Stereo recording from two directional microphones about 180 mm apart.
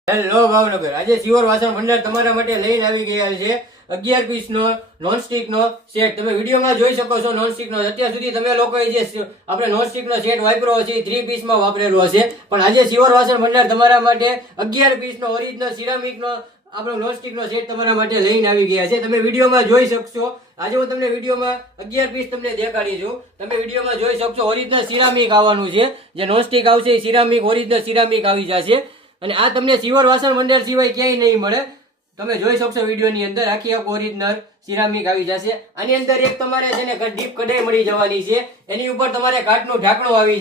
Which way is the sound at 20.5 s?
20° right (ahead or behind).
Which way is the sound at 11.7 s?
25° right (ahead or behind).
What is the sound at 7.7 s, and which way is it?
A man's voice, 30° right (ahead or behind).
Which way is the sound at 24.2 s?
30° right (ahead or behind).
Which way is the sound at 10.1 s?
35° right (ahead or behind).